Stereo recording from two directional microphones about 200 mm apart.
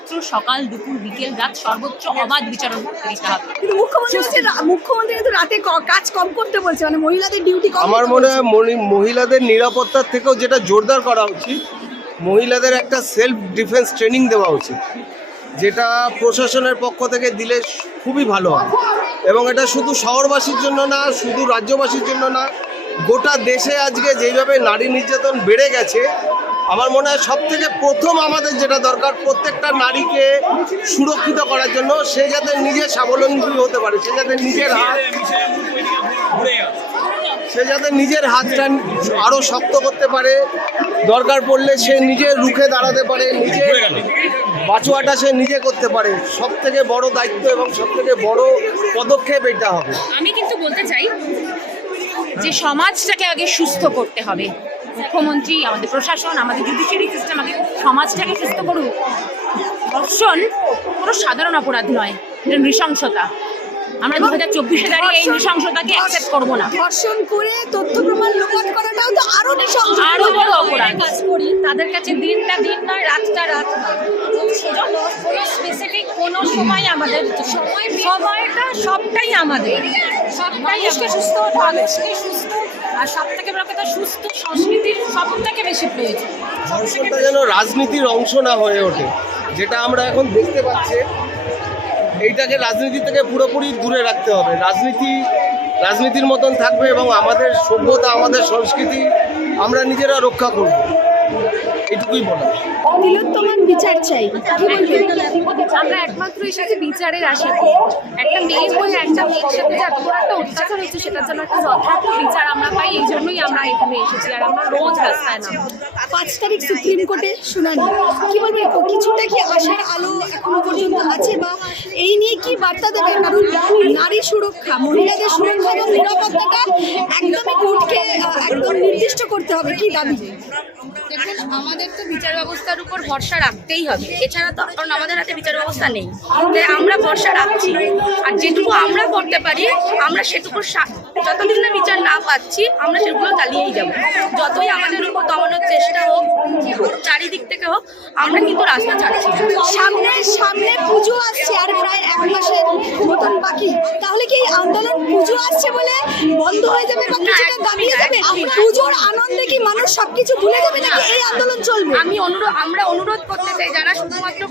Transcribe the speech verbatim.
সকাল দুপুর বিকেল রাত সর্বোচ্চ অবাধ বিচরণ করতে দিতে হবে। কিন্তু মুখ্যমন্ত্রী বলছে মুখ্যমন্ত্রী কিন্তু রাতে কাজ কম করতে বলছে, মানে মহিলাদের ডিউটি কম। আমার মনে হয় মহিলাদের নিরাপত্তার থেকেও যেটা জোরদার করা উচিত, মহিলাদের একটা সেলফ ডিফেন্স ট্রেনিং দেওয়া উচিত, যেটা প্রশাসনের পক্ষ থেকে দিলে খুবই ভালো হয়। এবং এটা শুধু শহরবাসীর জন্য না, শুধু রাজ্যবাসীর জন্য না, গোটা দেশে আজকে যেইভাবে নারী নির্যাতন বেড়ে গেছে, আমার মনে হয় সব থেকে প্রথম আমাদের যেটা দরকার, প্রত্যেকটা নারীকে সুরক্ষিত করার জন্য, সে যাতে নিজে স্বাবলম্বী হতে পারে, সে যাতে নিজের হাত সে যাতে নিজের হাতটা আরও শক্ত করতে পারে, দরকার পড়লে সে নিজে রুখে দাঁড়াতে পারে, নিজে বাঁচোয়াটা সে নিজে করতে পারে। সব থেকে বড় দায়িত্ব এবং সব থেকে বড় পদক্ষেপ এটা হবে। আমি কিন্তু বলতে চাই যে সমাজটাকে আগে সুস্থ করতে হবে। মুখ্যমন্ত্রী, আমাদের প্রশাসন, আমাদের জুডিশিয়ারি সিস্টেম আগে সমাজটাকে সুস্থ করুক। ধর্ষণ কোনো সাধারণ অপরাধ নয়, এটা নৃশংসতা। আমরা দু হাজার চব্বিশে দাঁড়িয়ে এই নৃশংসতাকে অ্যাকসেপ্ট করবো না। ধর্ষণ করে তথ্য প্রমাণ লোপাট করাটাও তো আরো নৃশংস, আরো বড় অপরাধ। কাজ করি তাদের কাছে দিনটা দিন নয়, রাতটা রাত নয়। সেজন্য কোনো স্পেসিফিক কোনো সময় আমাদের সময় সময়টা সবটাই আমাদের সবটাই সুস্থ মানুষকে সুস্থ, আর সব থেকে বড় কথা সুস্থ সংস্কৃতির সব থেকে বেশি প্রয়োজন। ধর্ষণটা যেন রাজনীতির অংশ না হয়ে ওঠে, যেটা আমরা এখন দেখতে পাচ্ছি। এইটাকে রাজনীতি থেকে পুরোপুরি দূরে রাখতে হবে। রাজনীতি রাজনীতির মতন থাকবে এবং আমাদের সভ্যতা, আমাদের সংস্কৃতি আমরা নিজেরা রক্ষা করব, এটুকুই বলা। তিলোত্তমার বিচার চাই। আমরা একমাত্র এসেছি বিচারের আশাতে। একটা মেয়ে হয়ে একটা মেয়ের সাথে যে এত বড় একটা অত্যাচার হচ্ছে, সেটার জন্য একটা যথার্থ বিচার আমরা পাই। এই জন্যই আমরা এখানে এসেছি, আর আমরা রোজ রাস্তায় নাম। পাঁচ তারিখ সুপ্রিম কোর্টে শুনানি, কি বলবে? কিছুটা কি আশার আলো এখনো পর্যন্ত আছে, বা এই নিয়ে কি বার্তা দেবে? কারণ নারী সুরক্ষা, মহিলাদের সুরক্ষা এবং নিরাপত্তাটা একদমই কোর্টকে একদম নির্দিষ্ট করতে হবে। কি দাবি? দেখুন, আমাদের তো বিচার ব্যবস্থার উপর ভরসা রাখতেই হবে, এছাড়া তো, কারণ আমাদের হাতে বিচার ব্যবস্থা নেই, তাই আমরা ভরসা রাখছি। আর যেটুকু আমরা করতে পারি, আমরা সেটুকু যতদিন না বিচার না পাচ্ছি, আমরা সেগুলো চালিয়েই যাব। যতই আমাদের উপর দমানোর চেষ্টা হোক, চারিদিক থেকে হোক, আমরা কিন্তু রাস্তা ছাড়ছি। সামনে সামনে পুজো আসছে, আর প্রায় এক মাসের মতন বাকি। তাহলে কি আন্দোলন পুজো আসছে বলে বন্ধ হয়ে যাবে বা কিছুটা দাবিয়ে যাবে? পুজোর আনন্দে কি মানুষ সবকিছু ভুলে যাবে নাকি এই আন্দোলন চলবে? আমি অনুরোধ আমরা অনুরোধ করতে চাই, যারা শুধুমাত্র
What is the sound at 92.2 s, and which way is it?
A woman's voice, centre (ahead or behind).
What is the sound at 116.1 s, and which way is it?
A woman's voice, 25° left (ahead or behind).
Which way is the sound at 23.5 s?
Centre (ahead or behind).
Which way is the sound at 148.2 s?
5° right (ahead or behind).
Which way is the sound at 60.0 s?
10° right (ahead or behind).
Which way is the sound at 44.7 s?
5° right (ahead or behind).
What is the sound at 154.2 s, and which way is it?
A woman's voice, 25° left (ahead or behind).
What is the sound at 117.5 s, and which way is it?
Speech, 25° left (ahead or behind).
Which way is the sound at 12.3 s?
5° right (ahead or behind).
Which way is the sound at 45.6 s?
10° right (ahead or behind).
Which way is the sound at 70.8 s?
30° right (ahead or behind).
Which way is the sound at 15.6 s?
5° right (ahead or behind).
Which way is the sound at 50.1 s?
55° right (ahead or behind).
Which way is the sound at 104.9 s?
60° right (ahead or behind).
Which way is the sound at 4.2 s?
10° left (ahead or behind).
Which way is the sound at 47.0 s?
10° right (ahead or behind).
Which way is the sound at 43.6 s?
60° right (ahead or behind).